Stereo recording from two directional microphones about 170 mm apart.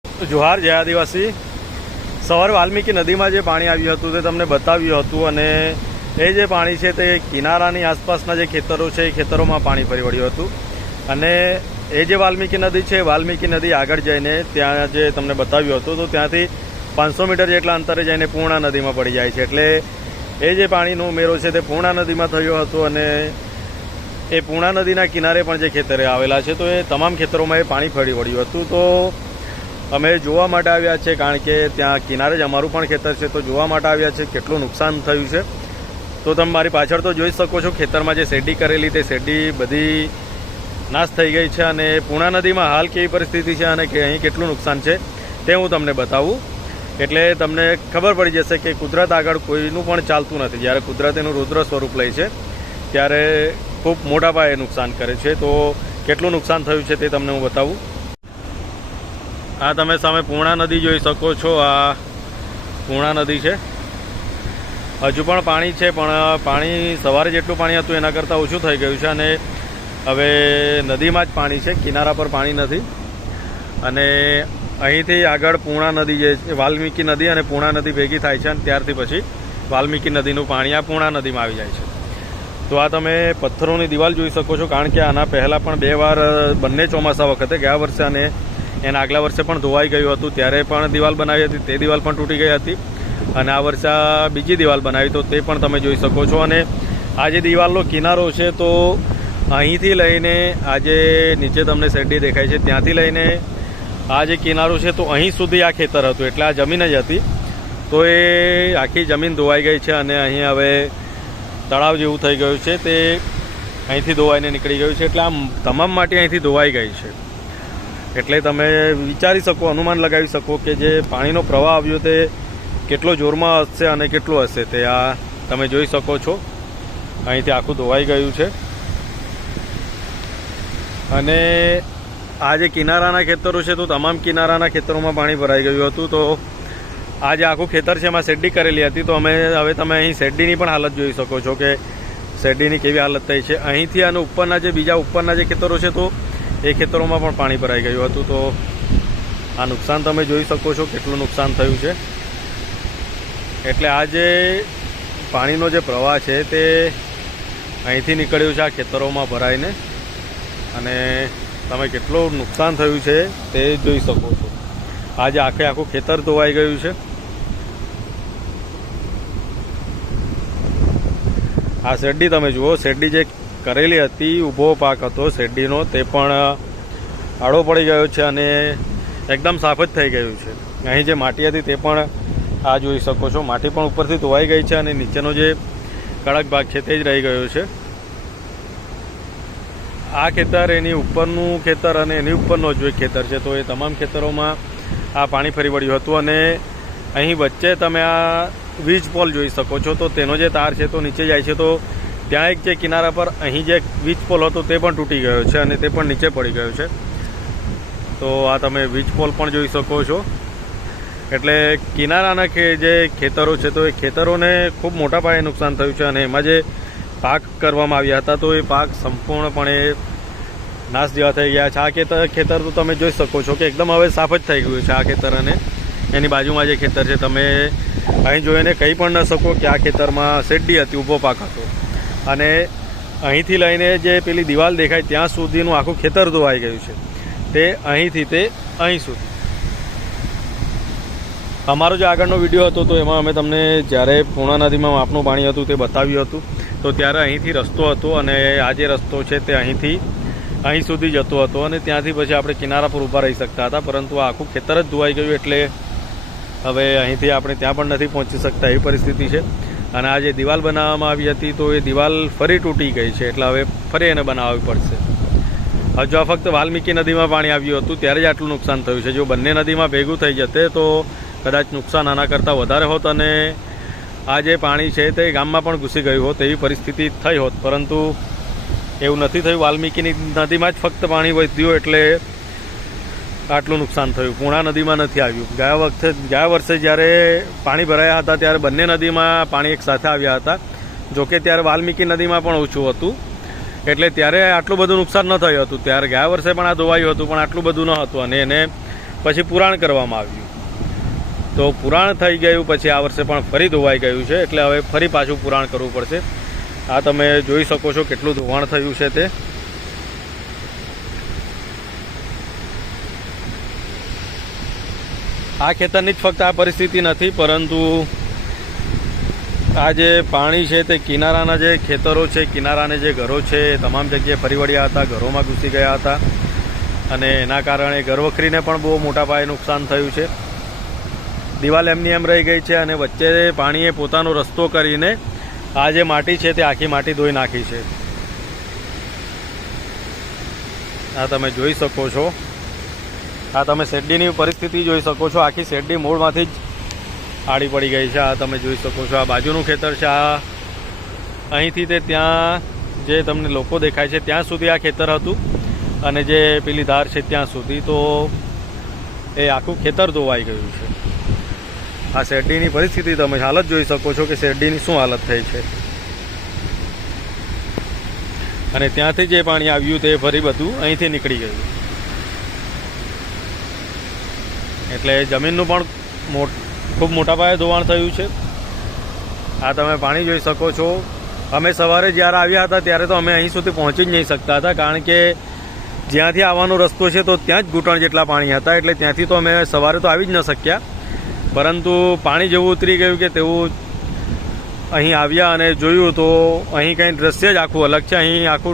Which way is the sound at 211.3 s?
10° right (ahead or behind).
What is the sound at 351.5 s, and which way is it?
Speech, 5° right (ahead or behind).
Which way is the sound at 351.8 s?
5° right (ahead or behind).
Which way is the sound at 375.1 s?
10° right (ahead or behind).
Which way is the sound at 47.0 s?
10° right (ahead or behind).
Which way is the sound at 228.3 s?
20° right (ahead or behind).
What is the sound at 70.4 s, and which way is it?
Speech, 5° right (ahead or behind).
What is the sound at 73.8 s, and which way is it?
Speech, 15° right (ahead or behind).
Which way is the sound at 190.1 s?
10° right (ahead or behind).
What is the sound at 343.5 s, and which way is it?
Speech, 15° right (ahead or behind).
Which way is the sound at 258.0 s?
15° right (ahead or behind).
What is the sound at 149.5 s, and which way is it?
Speech, 15° right (ahead or behind).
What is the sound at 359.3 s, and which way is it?
Speech, 20° right (ahead or behind).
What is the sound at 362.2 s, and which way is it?
Speech, 15° right (ahead or behind).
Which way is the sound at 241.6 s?
10° right (ahead or behind).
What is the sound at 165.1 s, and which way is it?
Speech, 10° right (ahead or behind).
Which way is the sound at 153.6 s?
10° right (ahead or behind).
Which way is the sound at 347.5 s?
15° right (ahead or behind).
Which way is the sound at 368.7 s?
20° right (ahead or behind).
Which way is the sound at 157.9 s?
15° right (ahead or behind).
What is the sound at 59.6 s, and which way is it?
Speech, 5° right (ahead or behind).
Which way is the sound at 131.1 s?
25° right (ahead or behind).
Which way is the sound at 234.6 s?
10° right (ahead or behind).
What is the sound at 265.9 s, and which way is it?
Speech, 10° right (ahead or behind).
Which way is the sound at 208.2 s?
15° right (ahead or behind).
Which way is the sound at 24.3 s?
10° right (ahead or behind).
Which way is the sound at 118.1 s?
10° right (ahead or behind).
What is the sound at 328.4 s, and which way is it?
Speech, 15° right (ahead or behind).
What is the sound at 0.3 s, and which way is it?
Speech, 15° right (ahead or behind).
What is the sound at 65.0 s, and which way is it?
Speech, 10° right (ahead or behind).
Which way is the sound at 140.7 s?
10° right (ahead or behind).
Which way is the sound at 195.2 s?
10° right (ahead or behind).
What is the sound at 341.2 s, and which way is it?
Speech, 10° right (ahead or behind).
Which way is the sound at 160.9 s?
10° right (ahead or behind).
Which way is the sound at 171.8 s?
15° right (ahead or behind).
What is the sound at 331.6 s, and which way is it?
Speech, 15° right (ahead or behind).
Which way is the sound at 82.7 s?
10° right (ahead or behind).